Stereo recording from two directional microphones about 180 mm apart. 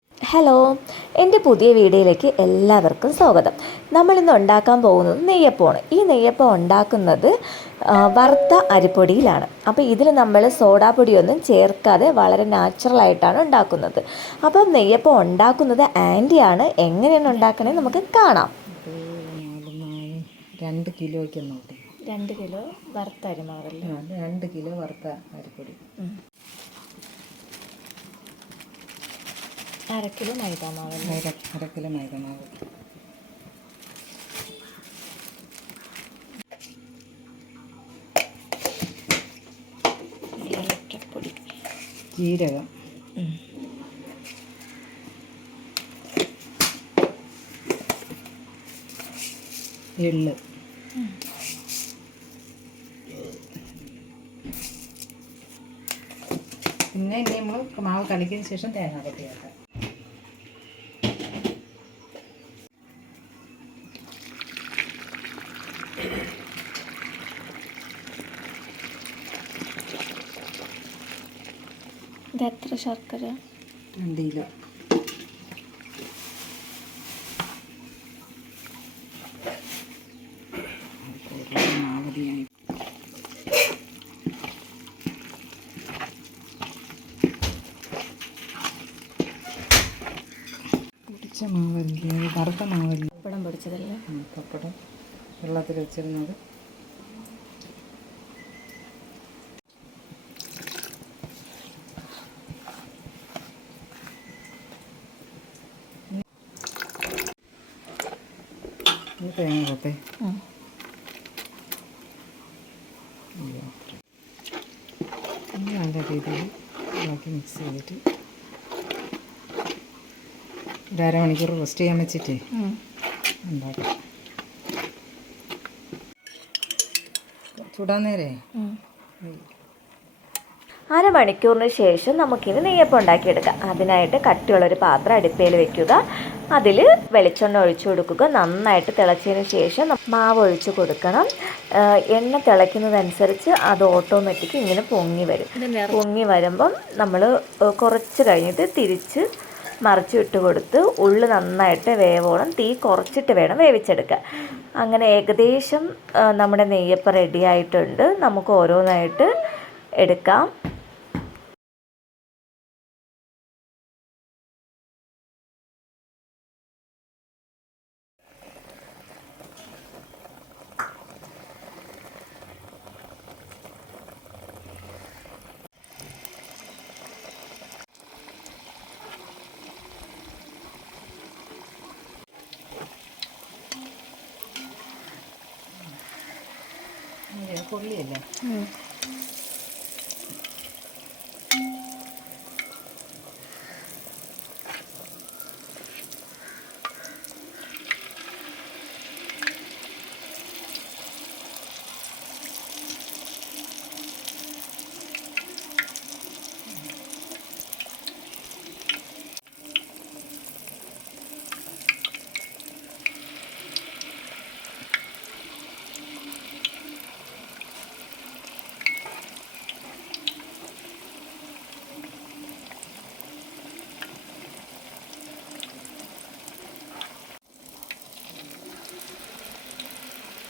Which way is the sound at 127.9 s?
55° right (ahead or behind).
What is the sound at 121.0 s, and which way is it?
Speech, 45° left (ahead or behind).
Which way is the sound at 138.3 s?
10° left (ahead or behind).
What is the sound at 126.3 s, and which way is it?
Clink, 85° right.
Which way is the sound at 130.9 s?
10° left (ahead or behind).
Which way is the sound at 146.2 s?
10° left (ahead or behind).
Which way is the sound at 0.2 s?
35° left (ahead or behind).